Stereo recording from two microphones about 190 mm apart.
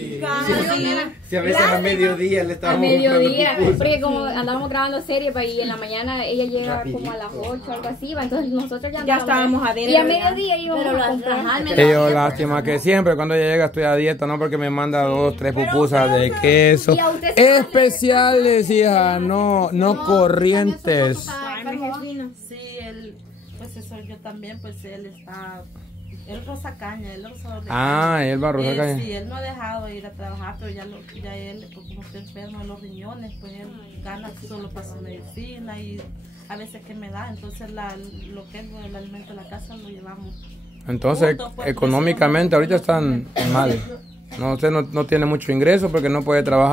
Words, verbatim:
Si a veces a mediodía le estábamos a mediodía, porque como andábamos grabando serie y en la mañana ella llega rapidito, como a las ocho o algo así, entonces nosotros ya, ya estábamos adentro. Y a mediodía íbamos a comprar. Yo lástima que siempre cuando ella llega estoy a dieta, ¿no? Porque me manda dos, tres pupusas de queso. Especiales, hija, no, no corrientes. Sí, él, pues eso yo también, pues él está... Él rosa caña, él rosa Ah, él va a rosa caña. Sí, él no ha dejado de ir a trabajar, pero ya, lo, ya él, como está enfermo de los riñones, pues él gana solo para su medicina y a veces que me da, entonces la, lo que es el alimento de la casa lo llevamos. Entonces, juntos, pues, económicamente ahorita están mal. No, usted no, no tiene mucho ingreso porque no puede trabajar.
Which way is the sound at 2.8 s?
55° left (ahead or behind).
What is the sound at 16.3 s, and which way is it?
Speech, 55° left (ahead or behind).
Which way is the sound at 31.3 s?
5° left (ahead or behind).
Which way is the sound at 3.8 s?
25° left (ahead or behind).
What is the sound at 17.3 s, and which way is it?
A woman's voice, 30° left (ahead or behind).